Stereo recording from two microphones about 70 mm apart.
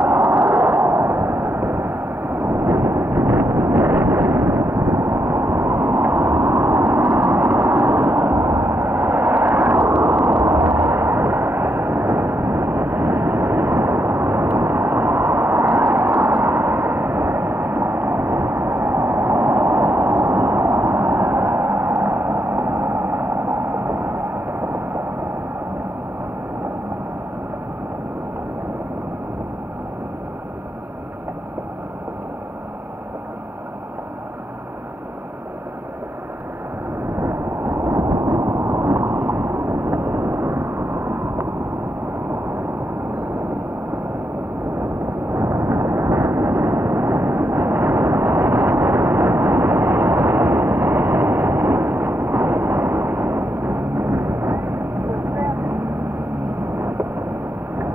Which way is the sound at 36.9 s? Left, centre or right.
Right.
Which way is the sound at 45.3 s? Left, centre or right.
Right.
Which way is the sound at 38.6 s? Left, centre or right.
Right.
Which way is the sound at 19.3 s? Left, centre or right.
Right.